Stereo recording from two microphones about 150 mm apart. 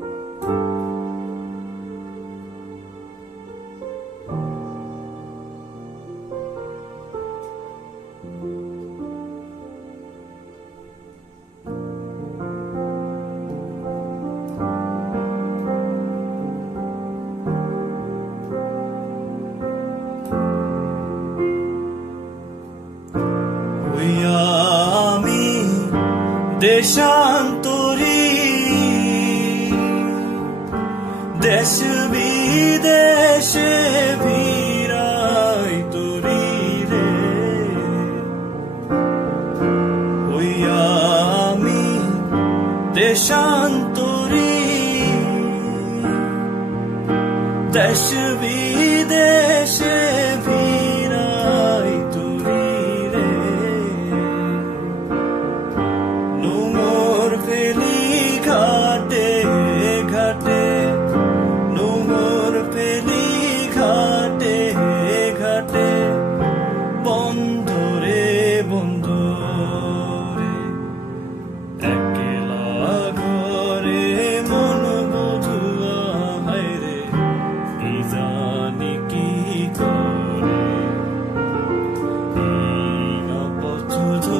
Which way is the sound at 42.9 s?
10° left (ahead or behind).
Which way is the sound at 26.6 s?
15° left (ahead or behind).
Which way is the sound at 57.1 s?
15° left (ahead or behind).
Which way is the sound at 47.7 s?
10° left (ahead or behind).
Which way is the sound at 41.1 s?
15° left (ahead or behind).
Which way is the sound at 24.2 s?
20° left (ahead or behind).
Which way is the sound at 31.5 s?
15° left (ahead or behind).